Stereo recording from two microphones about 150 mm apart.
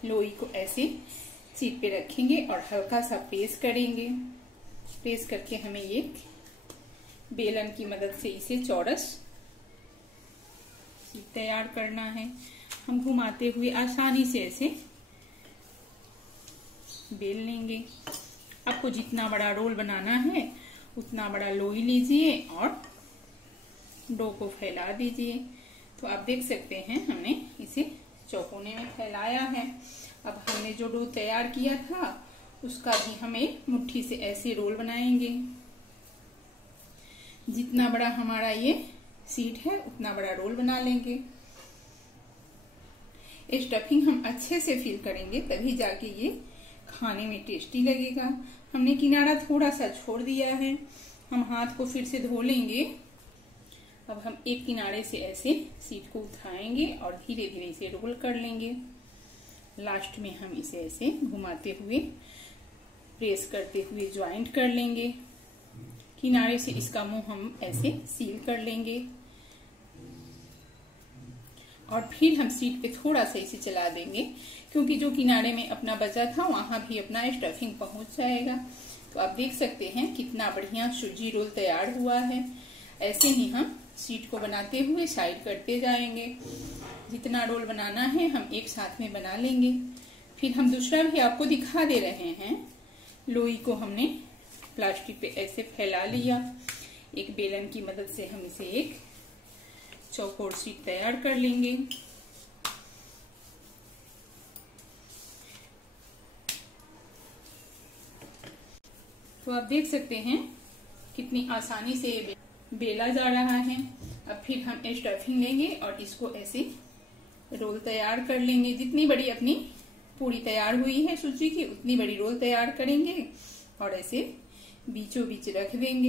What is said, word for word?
लोई को ऐसे सीट पे रखेंगे और हल्का सा प्रेस करेंगे। प्रेस करके हमें ये बेलन की मदद से इसे चौरस तैयार करना है। हम घुमाते हुए आसानी से ऐसे बेल लेंगे। आपको जितना बड़ा रोल बनाना है उतना बड़ा लोई लीजिए और डो को फैला दीजिए। तो आप देख सकते हैं हमने इसे चौकोने में फैलाया है। अब हमने जो डो तैयार किया था उसका भी हमें मुट्ठी से ऐसे रोल बनाएंगे। जितना बड़ा हमारा ये सीट है उतना बड़ा रोल बना लेंगे। स्टफिंग हम अच्छे से फिल करेंगे तभी जाके ये खाने में टेस्टी लगेगा। हमने किनारा थोड़ा सा छोड़ दिया है। हम हाथ को फिर से धो लेंगे। अब हम एक किनारे से ऐसे सीट को उठाएंगे और धीरे धीरे इसे रोल कर लेंगे। लास्ट में हम इसे ऐसे घुमाते हुए प्रेस करते हुए ज्वाइंट कर लेंगे। किनारे से इसका मुंह हम ऐसे सील कर लेंगे और फिर हम सीट पे थोड़ा सा इसे चला देंगे, क्योंकि जो किनारे में अपना बचा था वहां भी अपना स्टफिंग पहुंच जाएगा। तो आप देख सकते हैं कितना बढ़िया सूजी रोल तैयार हुआ है। ऐसे ही हम सीट को बनाते हुए साइड करते जाएंगे। जितना रोल बनाना है हम एक साथ में बना लेंगे। फिर हम दूसरा भी आपको दिखा दे रहे हैं। लोई को हमने प्लास्टिक पे ऐसे फैला लिया। एक बेलन की मदद से हम इसे एक चौकोर सीट तैयार कर लेंगे। तो आप देख सकते हैं कितनी आसानी से ये बेला जा रहा है। अब फिर हम स्टफिंग लेंगे और इसको ऐसे रोल तैयार कर लेंगे। जितनी बड़ी अपनी पूरी तैयार हुई है सूजी की उतनी बड़ी रोल तैयार करेंगे और ऐसे बीचों बीच रख देंगे।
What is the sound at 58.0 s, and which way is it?
A woman's voice, 45° left (ahead or behind).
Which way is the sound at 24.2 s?
50° left (ahead or behind).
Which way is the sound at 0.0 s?
50° left (ahead or behind).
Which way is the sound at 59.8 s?
45° left (ahead or behind).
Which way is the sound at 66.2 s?
40° left (ahead or behind).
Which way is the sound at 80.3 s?
40° left (ahead or behind).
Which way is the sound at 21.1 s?
50° left (ahead or behind).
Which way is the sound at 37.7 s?
50° left (ahead or behind).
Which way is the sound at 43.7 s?
55° left (ahead or behind).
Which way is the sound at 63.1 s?
40° left (ahead or behind).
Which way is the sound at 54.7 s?
45° left (ahead or behind).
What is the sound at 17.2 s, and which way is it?
Speech, 50° left (ahead or behind).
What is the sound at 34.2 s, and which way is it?
A woman's voice, 45° left (ahead or behind).